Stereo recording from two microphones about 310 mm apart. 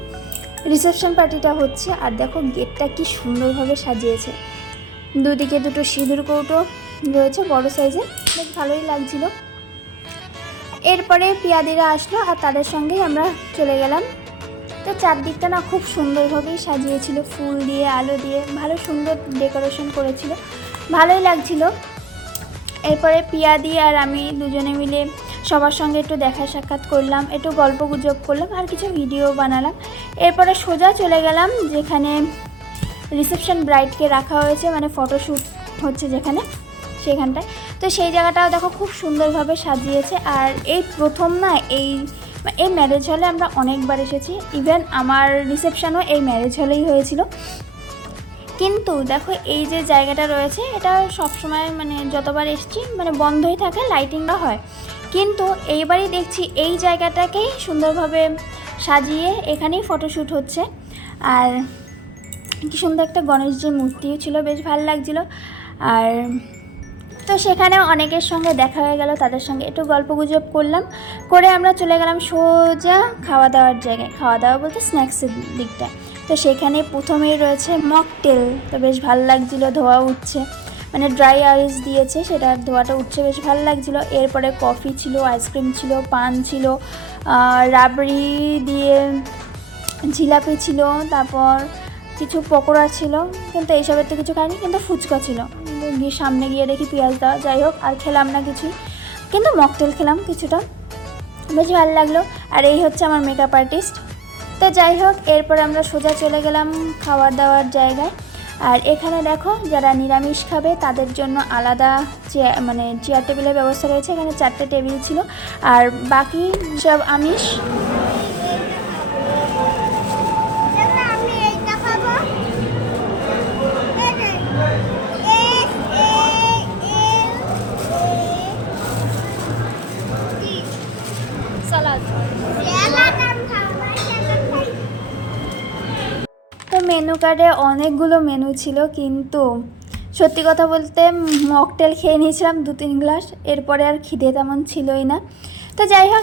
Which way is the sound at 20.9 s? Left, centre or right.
Centre.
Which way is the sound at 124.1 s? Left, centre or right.
Centre.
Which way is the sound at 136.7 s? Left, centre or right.
Centre.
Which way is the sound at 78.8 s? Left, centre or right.
Centre.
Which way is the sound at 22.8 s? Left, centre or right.
Centre.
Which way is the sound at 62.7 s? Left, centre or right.
Centre.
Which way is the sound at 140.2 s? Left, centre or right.
Centre.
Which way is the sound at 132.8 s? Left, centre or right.
Centre.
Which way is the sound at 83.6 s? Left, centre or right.
Centre.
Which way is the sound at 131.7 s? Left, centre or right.
Centre.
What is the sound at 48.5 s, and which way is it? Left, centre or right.
A woman's voice, centre.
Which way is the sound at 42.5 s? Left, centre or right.
Centre.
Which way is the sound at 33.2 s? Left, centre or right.
Centre.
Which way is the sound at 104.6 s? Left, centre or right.
Centre.